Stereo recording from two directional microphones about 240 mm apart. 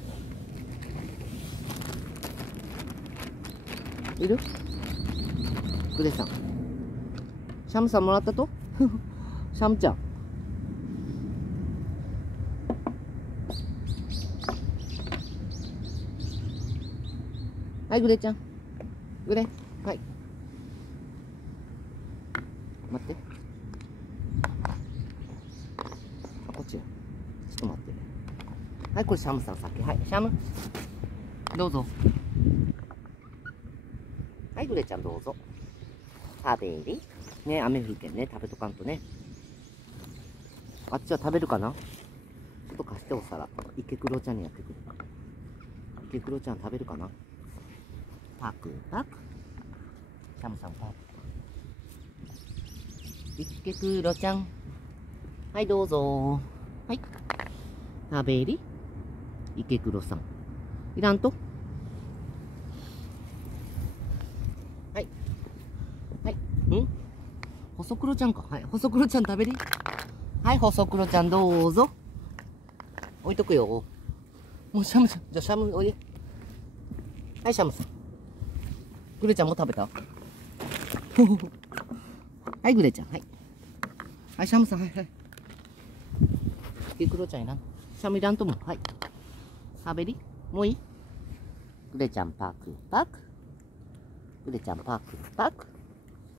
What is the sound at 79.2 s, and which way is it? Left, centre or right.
Speech, right.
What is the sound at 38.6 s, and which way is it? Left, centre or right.
Speech, centre.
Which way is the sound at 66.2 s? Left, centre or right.
Centre.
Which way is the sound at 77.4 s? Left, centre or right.
Right.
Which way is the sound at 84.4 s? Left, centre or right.
Right.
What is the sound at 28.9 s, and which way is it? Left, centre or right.
Speech, centre.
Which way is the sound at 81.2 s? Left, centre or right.
Right.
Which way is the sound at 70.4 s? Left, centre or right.
Centre.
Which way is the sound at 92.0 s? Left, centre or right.
Centre.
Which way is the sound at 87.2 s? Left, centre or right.
Centre.